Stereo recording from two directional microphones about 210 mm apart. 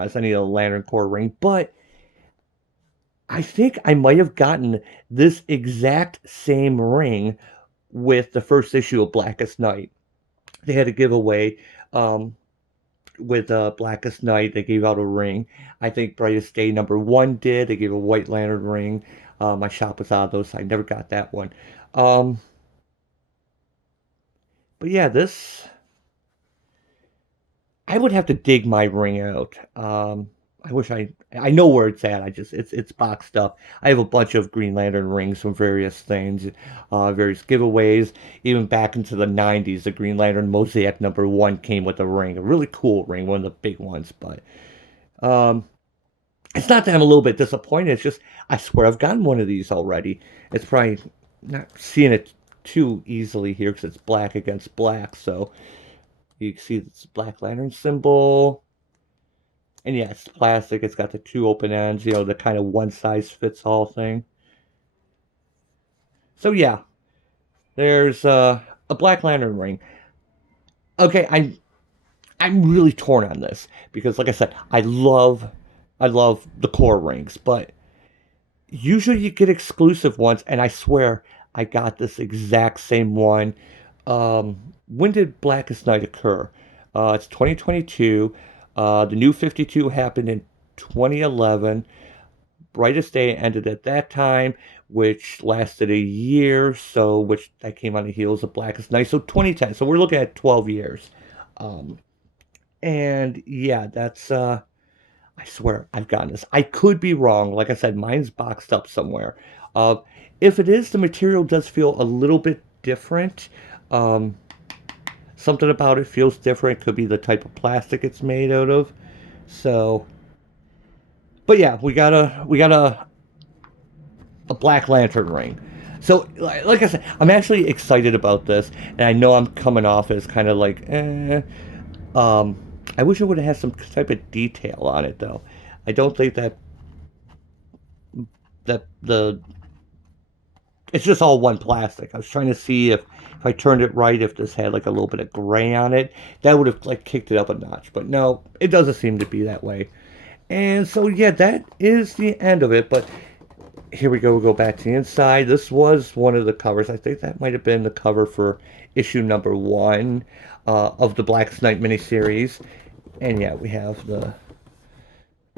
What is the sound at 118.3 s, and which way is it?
Speech, 40° right (ahead or behind).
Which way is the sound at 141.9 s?
30° right (ahead or behind).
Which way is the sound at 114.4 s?
25° right (ahead or behind).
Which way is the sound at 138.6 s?
35° right (ahead or behind).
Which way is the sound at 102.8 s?
45° right (ahead or behind).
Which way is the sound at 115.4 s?
45° right (ahead or behind).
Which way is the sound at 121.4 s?
35° right (ahead or behind).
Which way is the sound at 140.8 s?
35° right (ahead or behind).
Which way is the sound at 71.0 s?
40° right (ahead or behind).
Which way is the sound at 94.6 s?
40° right (ahead or behind).